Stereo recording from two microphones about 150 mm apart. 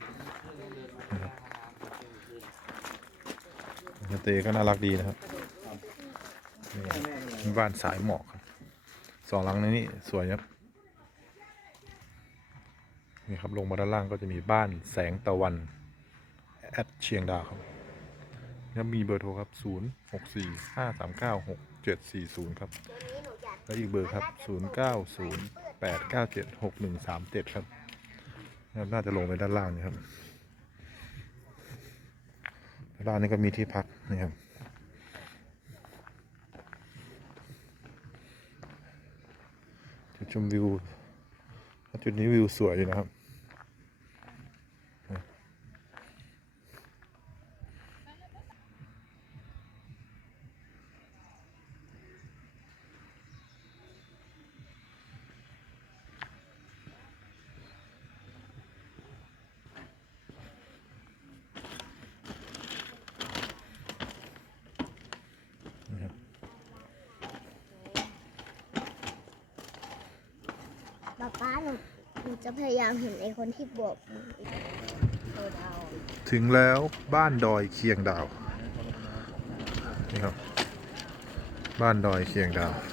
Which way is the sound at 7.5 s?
15° right (ahead or behind).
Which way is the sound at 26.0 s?
10° right (ahead or behind).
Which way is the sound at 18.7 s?
10° right (ahead or behind).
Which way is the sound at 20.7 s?
10° right (ahead or behind).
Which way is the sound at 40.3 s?
25° right (ahead or behind).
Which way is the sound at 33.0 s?
20° right (ahead or behind).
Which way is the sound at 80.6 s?
Centre (ahead or behind).